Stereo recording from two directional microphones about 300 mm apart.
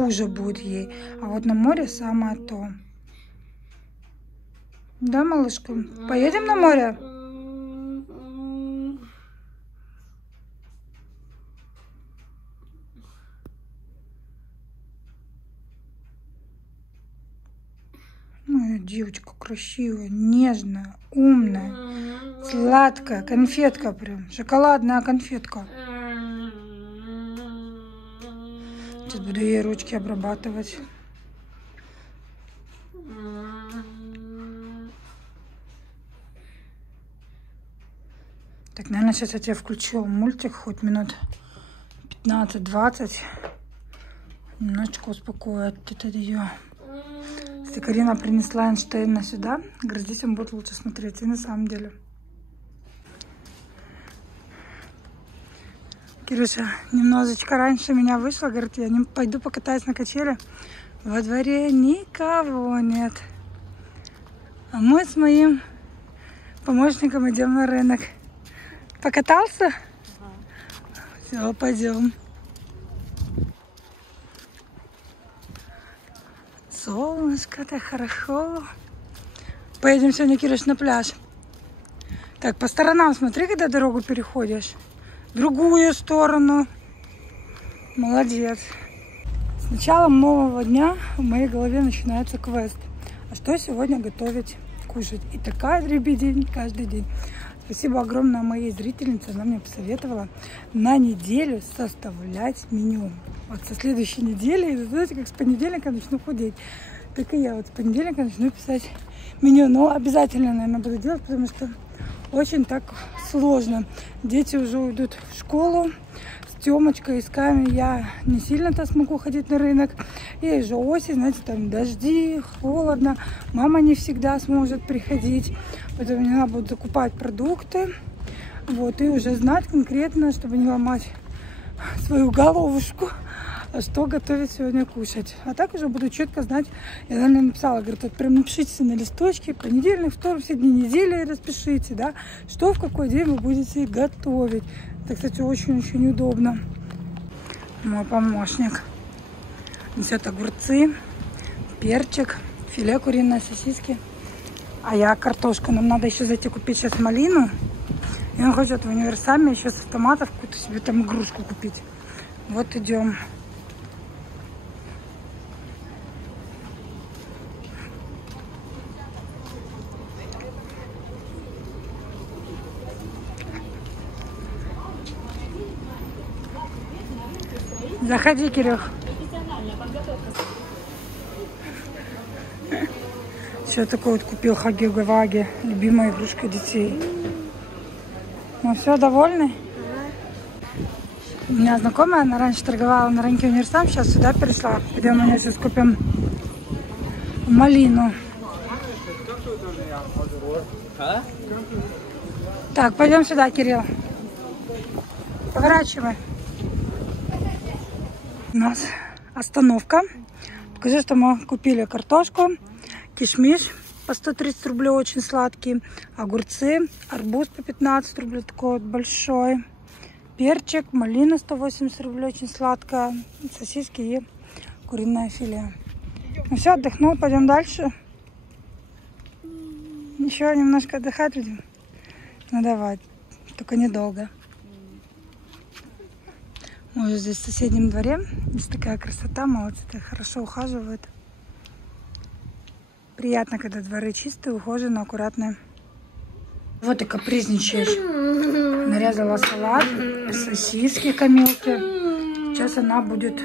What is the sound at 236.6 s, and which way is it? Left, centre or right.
Speech, centre.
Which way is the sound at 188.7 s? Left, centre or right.
Centre.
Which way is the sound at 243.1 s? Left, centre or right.
Centre.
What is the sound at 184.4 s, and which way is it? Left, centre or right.
Speech, centre.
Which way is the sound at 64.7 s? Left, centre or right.
Centre.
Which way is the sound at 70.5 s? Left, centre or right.
Centre.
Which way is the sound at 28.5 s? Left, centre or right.
Centre.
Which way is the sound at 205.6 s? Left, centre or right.
Centre.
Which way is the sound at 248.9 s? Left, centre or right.
Centre.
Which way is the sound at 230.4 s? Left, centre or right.
Centre.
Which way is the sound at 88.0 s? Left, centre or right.
Centre.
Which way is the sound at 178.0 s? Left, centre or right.
Centre.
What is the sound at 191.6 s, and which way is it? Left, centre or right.
Speech, centre.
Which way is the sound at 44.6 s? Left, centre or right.
Centre.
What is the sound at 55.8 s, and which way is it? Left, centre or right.
Speech, centre.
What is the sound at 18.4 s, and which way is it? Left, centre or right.
Speech, centre.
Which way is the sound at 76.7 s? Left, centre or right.
Centre.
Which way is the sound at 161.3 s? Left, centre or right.
Centre.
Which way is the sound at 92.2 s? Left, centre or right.
Centre.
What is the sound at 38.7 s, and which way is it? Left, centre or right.
Speech, centre.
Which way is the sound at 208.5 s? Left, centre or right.
Centre.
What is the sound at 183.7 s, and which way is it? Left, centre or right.
Speech, centre.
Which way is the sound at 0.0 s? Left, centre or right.
Centre.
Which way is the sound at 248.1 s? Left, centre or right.
Centre.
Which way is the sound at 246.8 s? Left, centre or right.
Centre.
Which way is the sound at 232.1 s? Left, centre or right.
Centre.